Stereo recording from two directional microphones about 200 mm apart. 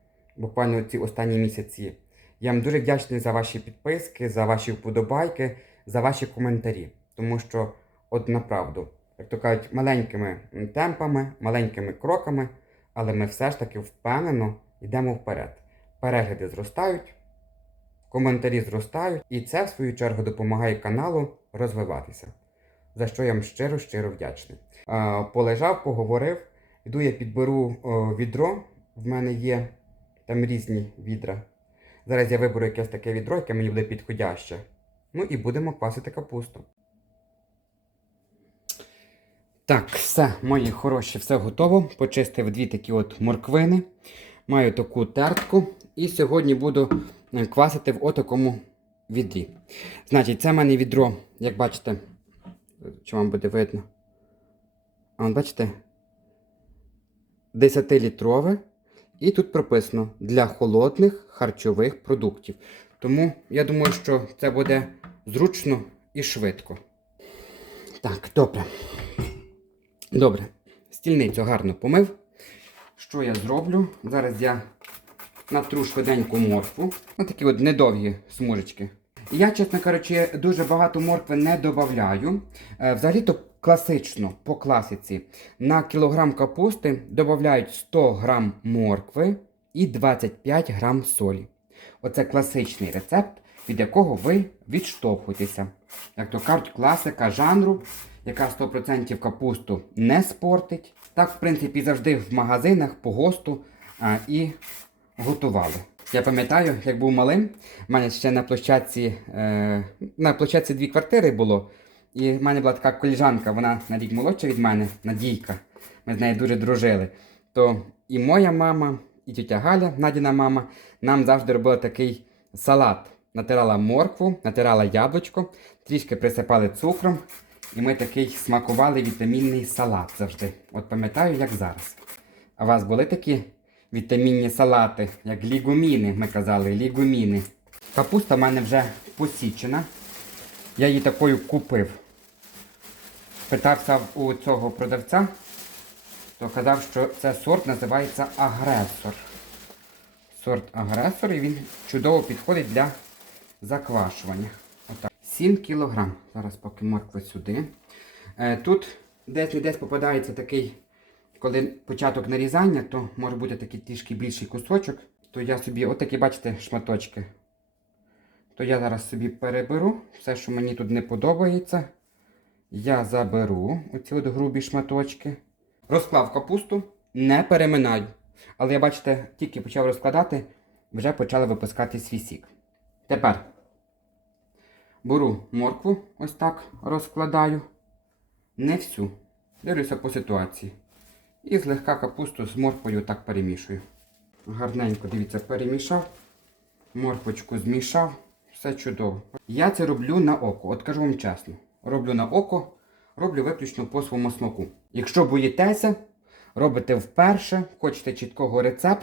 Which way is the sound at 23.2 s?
10° right (ahead or behind).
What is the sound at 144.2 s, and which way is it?
Speech, 45° right (ahead or behind).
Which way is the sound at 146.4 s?
45° right (ahead or behind).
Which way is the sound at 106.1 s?
55° right (ahead or behind).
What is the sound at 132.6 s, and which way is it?
Speech, 50° right (ahead or behind).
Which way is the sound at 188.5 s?
45° right (ahead or behind).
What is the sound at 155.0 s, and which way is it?
Speech, 45° right (ahead or behind).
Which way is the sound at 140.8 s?
40° right (ahead or behind).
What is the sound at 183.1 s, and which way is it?
Speech, 15° right (ahead or behind).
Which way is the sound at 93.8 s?
45° right (ahead or behind).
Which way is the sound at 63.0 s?
45° right (ahead or behind).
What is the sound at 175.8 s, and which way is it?
Speech, 60° right (ahead or behind).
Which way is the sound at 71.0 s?
40° right (ahead or behind).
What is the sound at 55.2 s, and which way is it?
Speech, 15° right (ahead or behind).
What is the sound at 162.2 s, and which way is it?
Speech, 40° right (ahead or behind).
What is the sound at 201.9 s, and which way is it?
Speech, 55° right (ahead or behind).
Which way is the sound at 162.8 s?
40° right (ahead or behind).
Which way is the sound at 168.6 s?
45° right (ahead or behind).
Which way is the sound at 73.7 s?
45° right (ahead or behind).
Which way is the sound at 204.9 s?
40° right (ahead or behind).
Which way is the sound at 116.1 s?
50° right (ahead or behind).